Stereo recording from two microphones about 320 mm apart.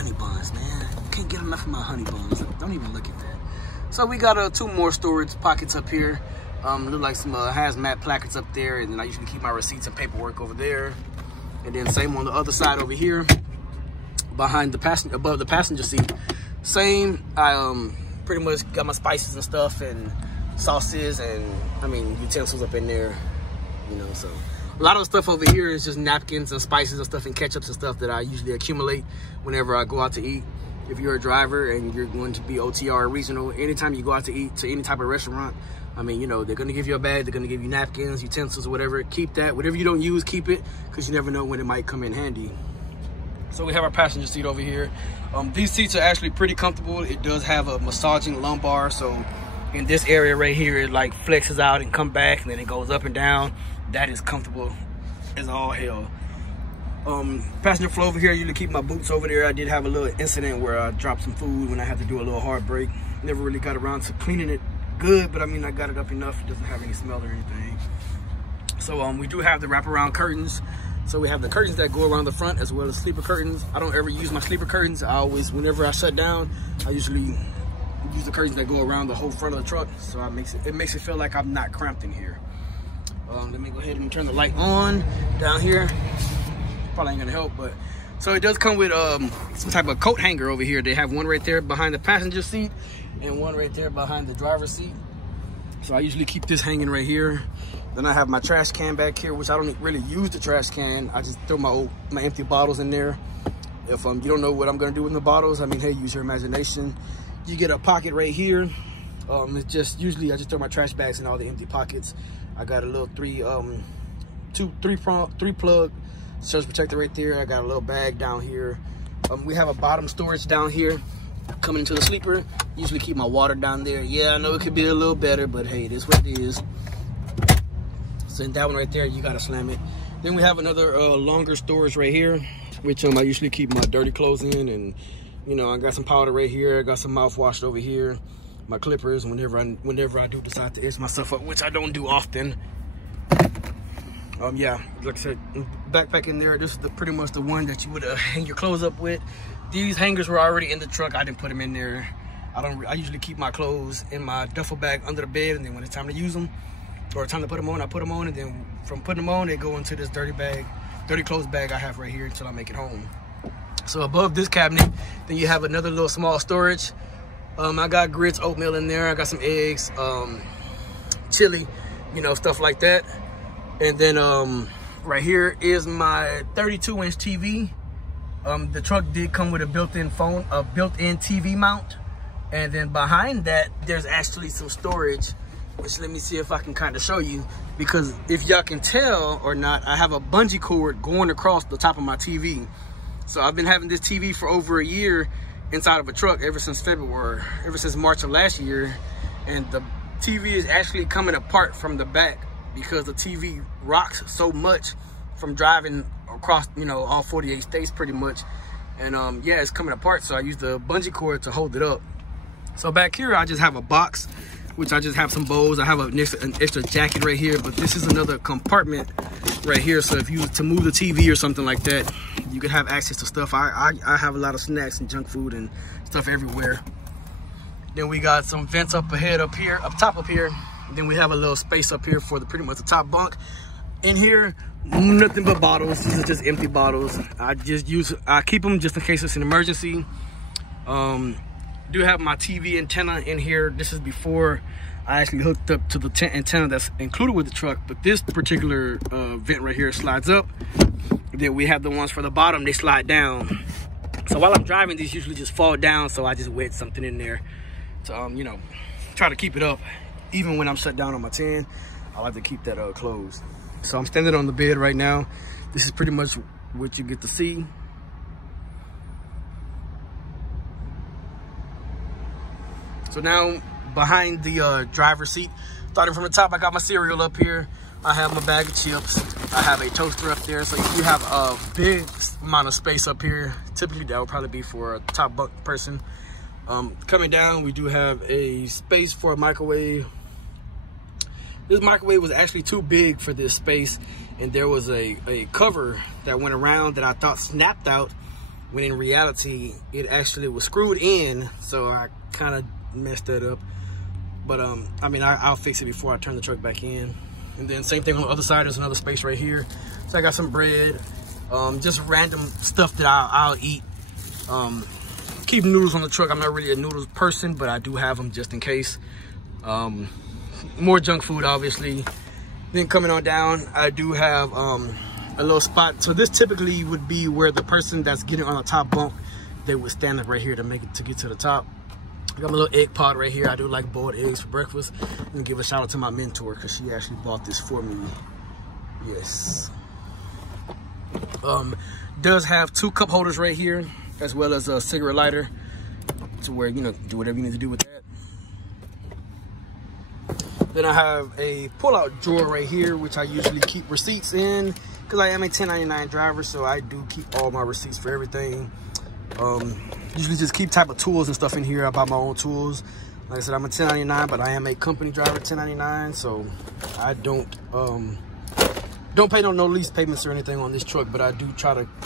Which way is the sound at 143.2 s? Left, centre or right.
Centre.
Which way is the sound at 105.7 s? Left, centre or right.
Right.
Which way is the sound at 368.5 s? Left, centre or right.
Centre.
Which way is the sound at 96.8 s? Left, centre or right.
Centre.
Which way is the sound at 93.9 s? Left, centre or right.
Centre.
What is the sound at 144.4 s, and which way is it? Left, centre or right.
Speech, centre.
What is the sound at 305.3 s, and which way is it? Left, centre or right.
Speech, centre.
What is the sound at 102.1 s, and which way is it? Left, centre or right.
Speech, centre.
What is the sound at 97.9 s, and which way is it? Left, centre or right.
Speech, right.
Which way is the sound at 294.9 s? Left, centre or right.
Right.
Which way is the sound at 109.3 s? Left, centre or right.
Right.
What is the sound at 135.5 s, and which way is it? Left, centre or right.
Speech, right.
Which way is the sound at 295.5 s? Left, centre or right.
Centre.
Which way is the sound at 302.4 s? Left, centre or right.
Right.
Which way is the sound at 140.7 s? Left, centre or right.
Centre.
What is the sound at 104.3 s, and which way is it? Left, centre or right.
Speech, centre.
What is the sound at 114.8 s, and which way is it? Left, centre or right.
Speech, right.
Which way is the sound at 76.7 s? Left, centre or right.
Centre.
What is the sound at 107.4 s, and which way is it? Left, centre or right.
Speech, centre.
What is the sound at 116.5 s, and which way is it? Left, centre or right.
Speech, right.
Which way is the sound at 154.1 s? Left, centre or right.
Centre.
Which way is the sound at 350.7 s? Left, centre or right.
Centre.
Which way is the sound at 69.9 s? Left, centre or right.
Centre.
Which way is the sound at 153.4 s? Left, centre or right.
Centre.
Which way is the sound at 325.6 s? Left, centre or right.
Centre.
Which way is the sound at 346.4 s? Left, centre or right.
Centre.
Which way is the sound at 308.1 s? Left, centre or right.
Centre.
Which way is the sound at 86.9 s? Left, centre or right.
Centre.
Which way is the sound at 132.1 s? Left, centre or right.
Right.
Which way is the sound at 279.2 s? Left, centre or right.
Centre.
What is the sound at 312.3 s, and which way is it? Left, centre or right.
Speech, centre.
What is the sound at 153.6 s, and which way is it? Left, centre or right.
Speech, right.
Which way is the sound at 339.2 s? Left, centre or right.
Centre.